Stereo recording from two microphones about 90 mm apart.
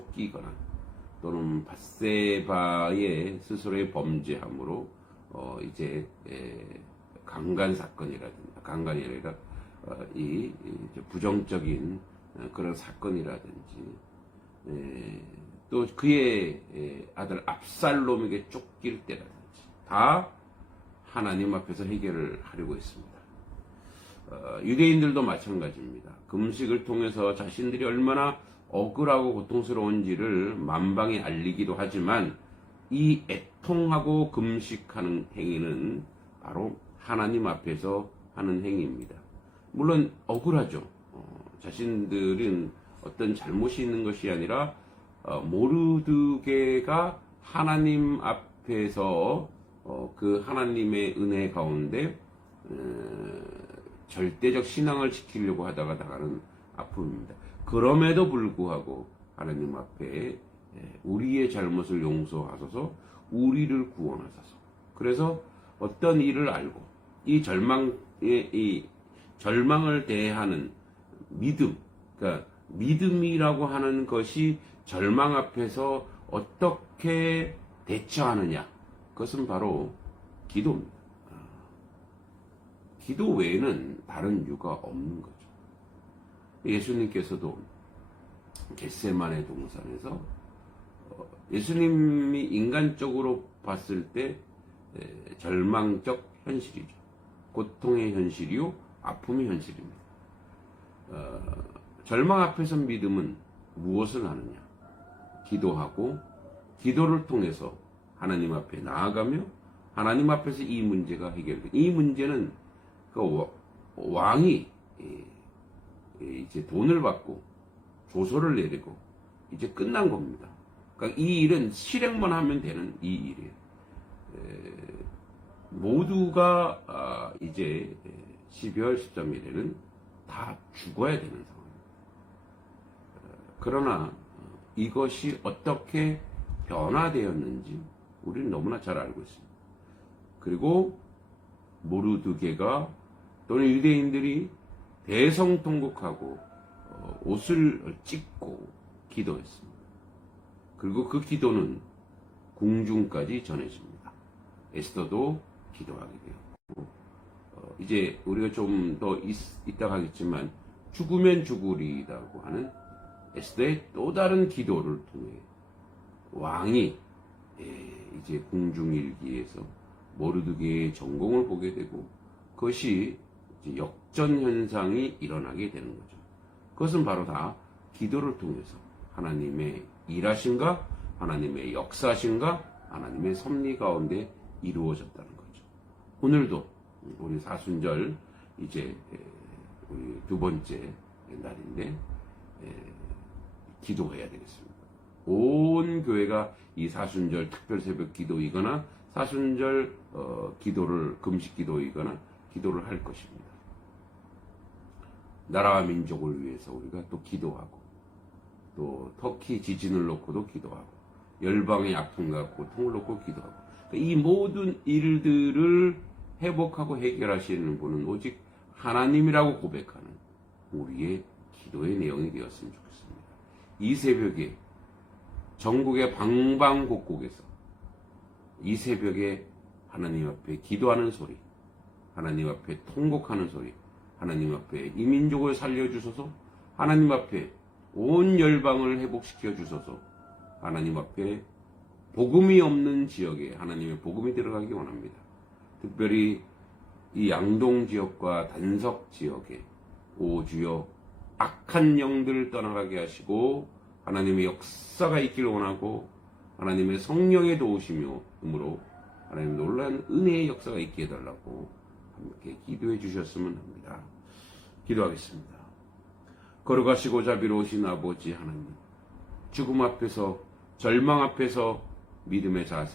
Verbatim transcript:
끼거나 또는 밧세바의 스스로의 범죄함으로 어 이제 에, 강간 사건이라든지 강간이 아니라 어, 이, 이 부정적인 어, 그런 사건이라든지 에, 또 그의 에, 아들 압살롬에게 쫓길 때라든지 다 하나님 앞에서 해결을 하려고 했습니다. 어, 유대인들도 마찬가지입니다. 금식을 통해서 자신들이 얼마나 억울하고 고통스러운지를 만방에 알리기도 하지만 이 애통하고 금식하는 행위는 바로 하나님 앞에서 하는 행위입니다. 물론 억울하죠. 어, 자신들은 어떤 잘못이 있는 것이 아니라 어, 모르드게가 하나님 앞에서 어, 그 하나님의 은혜 가운데 어, 절대적 신앙을 지키려고 하다가 나가는 아픔입니다. 그럼에도 불구하고 하나님 앞에 우리의 잘못을 용서하소서, 우리를 구원하소서. 그래서 어떤 일을 알고 이 절망의 이 절망을 대하는 믿음, 그러니까 믿음이라고 하는 것이 절망 앞에서 어떻게 대처하느냐, 그것은 바로 기도입니다. 기도 외에는 다른 이유가 없는 거죠. 예수님께서도 겟세마네 동산에서 예수님이 인간적으로 봤을 때 절망적 현실이죠. 고통의 현실이요, 아픔의 현실입니다. 어, 절망 앞에서 믿음은 무엇을 하느냐? 기도하고 기도를 통해서 하나님 앞에 나아가며 하나님 앞에서 이 문제가 해결됩니다. 이 문제는 그 왕이 이제 돈을 받고 조서를 내리고 이제 끝난 겁니다. 그러니까 이 일은 실행만 하면 되는 이 일이에요. 모두가 이제 십이월 십삼일에는 다 죽어야 되는 상황입니다. 그러나 이것이 어떻게 변화되었는지 우리는 너무나 잘 알고 있습니다. 그리고 모르드게가 또는 유대인들이 대성통곡하고 옷을 찢고 기도했습니다. 그리고 그 기도는 궁중까지 전해집니다. 에스더도 기도하게 되었고, 어, 이제 우리가 좀 더 이따 하겠지만 죽으면 죽으리라고 하는 에스더의 또 다른 기도를 통해 왕이 예, 이제 궁중일기에서 모르드게의 전공을 보게 되고 그것이 이제 역전 현상이 일어나게 되는 거죠. 그것은 바로 다 기도를 통해서 하나님의 일하심과 하나님의 역사심과 하나님의 섭리 가운데 이루어졌다는 거죠. 오늘도 우리 사순절 이제 우리 두 번째 날인데 기도해야 되겠습니다. 온 교회가 이 사순절 특별 새벽 기도이거나 사순절 어, 기도를 금식 기도이거나 기도를 할 것입니다. 나라와 민족을 위해서 우리가 또 기도하고 또 터키 지진을 놓고도 기도하고 열방의 아픔과 고통을 놓고 기도하고 이 모든 일들을 회복하고 해결하시는 분은 오직 하나님이라고 고백하는 우리의 기도의 내용이 되었으면 좋겠습니다. 이 새벽에 전국의 방방곡곡에서 이 새벽에 하나님 앞에 기도하는 소리, 하나님 앞에 통곡하는 소리, 하나님 앞에 이 민족을 살려주소서, 하나님 앞에 온 열방을 회복시켜 주소서, 하나님 앞에 복음이 없는 지역에 하나님의 복음이 들어가기 원합니다. 특별히 이 양동 지역과 단석 지역에 오 주여 악한 영들을 떠나가게 하시고 하나님의 역사가 있기를 원하고 하나님의 성령의 도우심으로 하나님 놀라운 은혜의 역사가 있게 해달라고 함께 기도해 주셨으면 합니다. 기도하겠습니다. 거룩하시고 자비로우신 아버지 하나님, 죽음 앞에서 절망 앞에서 믿음의 자세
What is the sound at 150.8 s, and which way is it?
Speech, 5° left (ahead or behind).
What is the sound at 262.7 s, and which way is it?
A man's voice, 10° left (ahead or behind).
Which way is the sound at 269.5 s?
15° left (ahead or behind).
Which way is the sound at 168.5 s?
15° left (ahead or behind).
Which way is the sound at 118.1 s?
10° left (ahead or behind).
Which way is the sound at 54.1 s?
10° left (ahead or behind).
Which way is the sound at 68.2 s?
15° left (ahead or behind).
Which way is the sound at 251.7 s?
5° left (ahead or behind).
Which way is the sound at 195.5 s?
5° left (ahead or behind).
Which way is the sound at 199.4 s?
5° left (ahead or behind).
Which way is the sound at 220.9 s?
10° left (ahead or behind).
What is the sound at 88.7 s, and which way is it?
Speech, 10° left (ahead or behind).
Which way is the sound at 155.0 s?
5° left (ahead or behind).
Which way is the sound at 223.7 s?
10° left (ahead or behind).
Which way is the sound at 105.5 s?
15° left (ahead or behind).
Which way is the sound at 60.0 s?
Centre (ahead or behind).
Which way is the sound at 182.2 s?
10° left (ahead or behind).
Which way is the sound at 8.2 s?
Centre (ahead or behind).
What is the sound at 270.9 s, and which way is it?
A man's voice, 5° left (ahead or behind).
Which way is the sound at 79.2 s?
15° left (ahead or behind).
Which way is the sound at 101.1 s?
5° left (ahead or behind).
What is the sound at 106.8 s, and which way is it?
Speech, 15° left (ahead or behind).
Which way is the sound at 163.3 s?
15° left (ahead or behind).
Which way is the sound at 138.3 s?
10° left (ahead or behind).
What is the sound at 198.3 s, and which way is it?
Speech, 15° left (ahead or behind).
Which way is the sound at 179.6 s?
15° left (ahead or behind).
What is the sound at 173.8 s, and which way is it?
Speech, 10° left (ahead or behind).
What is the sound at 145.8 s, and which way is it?
Speech, centre (ahead or behind).